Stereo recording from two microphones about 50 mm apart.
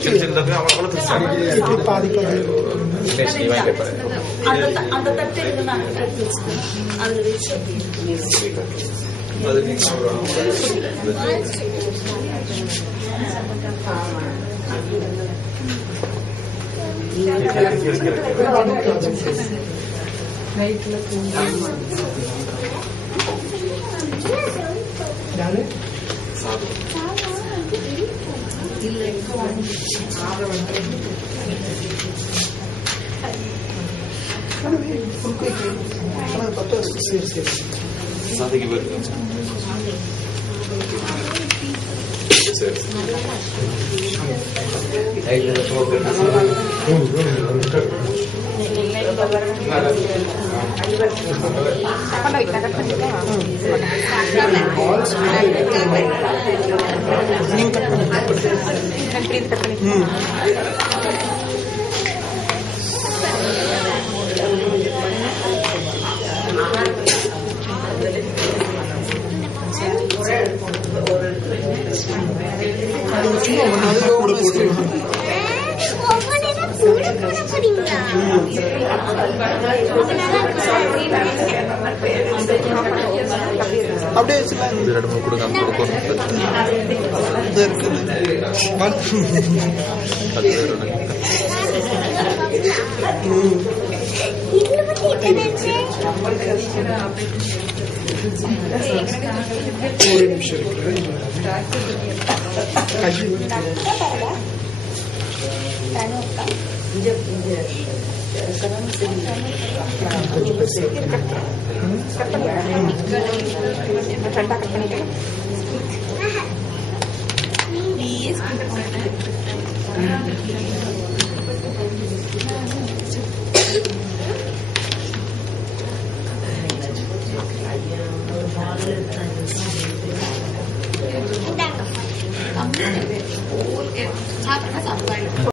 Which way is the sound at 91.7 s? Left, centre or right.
Centre.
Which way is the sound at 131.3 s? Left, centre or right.
Centre.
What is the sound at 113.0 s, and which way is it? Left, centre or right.
Speech, centre.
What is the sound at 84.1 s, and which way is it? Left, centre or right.
Speech, right.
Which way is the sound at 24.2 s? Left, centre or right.
Centre.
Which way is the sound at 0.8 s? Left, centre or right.
Right.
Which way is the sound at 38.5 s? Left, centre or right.
Right.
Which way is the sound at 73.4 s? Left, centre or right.
Centre.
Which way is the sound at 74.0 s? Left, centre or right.
Right.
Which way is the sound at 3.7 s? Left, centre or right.
Centre.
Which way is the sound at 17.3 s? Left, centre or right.
Centre.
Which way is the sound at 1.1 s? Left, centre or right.
Centre.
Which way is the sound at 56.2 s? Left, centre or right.
Centre.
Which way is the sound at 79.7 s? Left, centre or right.
Centre.